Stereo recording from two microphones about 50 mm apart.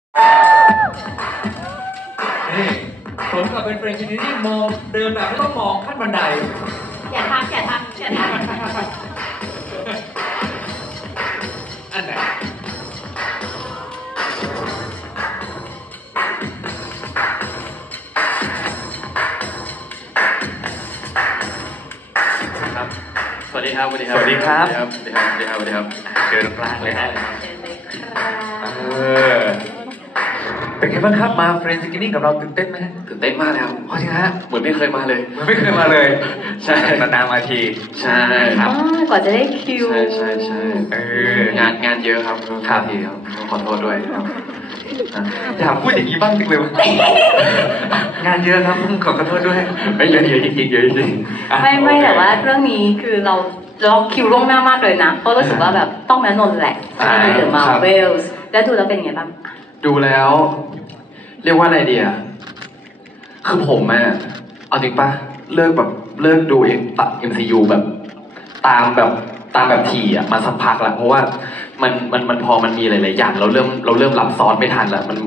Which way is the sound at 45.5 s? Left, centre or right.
Left.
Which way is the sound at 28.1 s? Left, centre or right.
Left.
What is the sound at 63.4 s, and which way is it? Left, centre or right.
A man's voice, left.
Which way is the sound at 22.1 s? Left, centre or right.
Left.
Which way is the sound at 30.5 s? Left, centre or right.
Left.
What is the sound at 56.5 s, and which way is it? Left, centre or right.
A man's voice, left.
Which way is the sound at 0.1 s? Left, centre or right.
Left.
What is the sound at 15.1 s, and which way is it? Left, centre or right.
Music, left.